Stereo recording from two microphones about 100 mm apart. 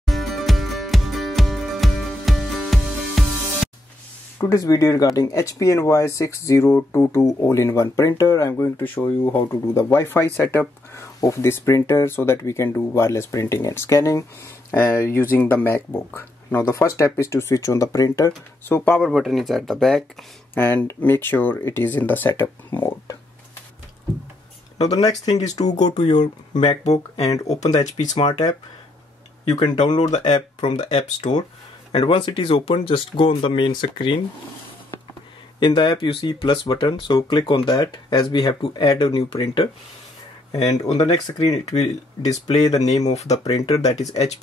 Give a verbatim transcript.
Today's video regarding H P N Y six zero two two all-in-one printer. I'm going to show you how to do the Wi-Fi setup of this printer so that we can do wireless printing and scanning uh, using the MacBook. Now the first step is to switch on the printer. So power button is at the back and make sure it is in the setup mode. Now the next thing is to go to your MacBook and open the H P Smart app. You can download the app from the App Store. And once it is open, just go on the main screen. In the app you see plus button, so click on that as we have to add a new printer. And on the next screen it will display the name of the printer, that is H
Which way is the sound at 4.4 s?
30° left (ahead or behind).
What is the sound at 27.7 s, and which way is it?
Speech, 45° left (ahead or behind).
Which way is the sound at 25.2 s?
40° left (ahead or behind).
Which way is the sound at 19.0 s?
Centre (ahead or behind).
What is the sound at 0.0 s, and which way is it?
Music, centre (ahead or behind).